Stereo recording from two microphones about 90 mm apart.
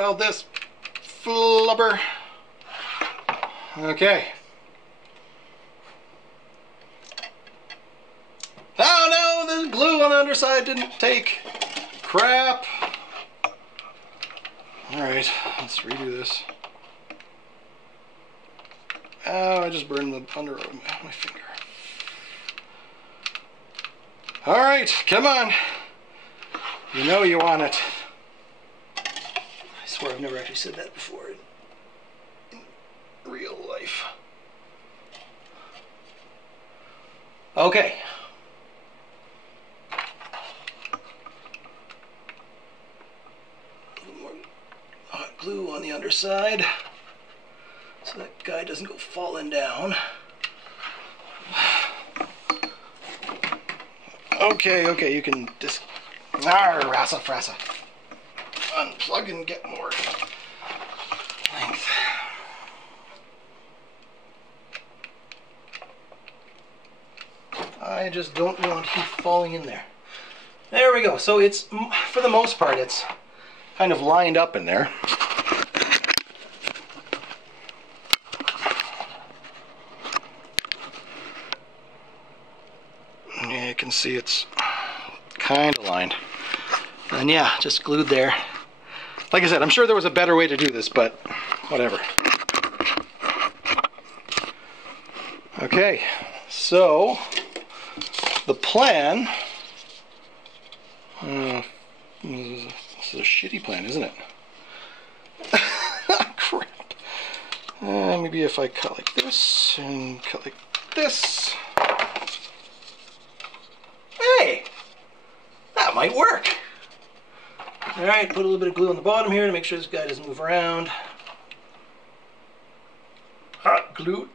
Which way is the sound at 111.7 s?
5° right (ahead or behind).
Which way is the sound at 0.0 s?
5° right (ahead or behind).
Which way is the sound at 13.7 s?
15° right (ahead or behind).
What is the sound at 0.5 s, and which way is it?
Typing, 10° left (ahead or behind).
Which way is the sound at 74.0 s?
20° right (ahead or behind).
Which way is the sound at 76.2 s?
35° left (ahead or behind).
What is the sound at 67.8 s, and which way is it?
A man's voice, 10° left (ahead or behind).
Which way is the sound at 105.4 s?
5° right (ahead or behind).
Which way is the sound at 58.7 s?
Centre (ahead or behind).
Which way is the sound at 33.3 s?
10° right (ahead or behind).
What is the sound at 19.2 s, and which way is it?
Speech, 20° right (ahead or behind).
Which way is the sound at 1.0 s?
10° right (ahead or behind).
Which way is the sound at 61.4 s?
10° left (ahead or behind).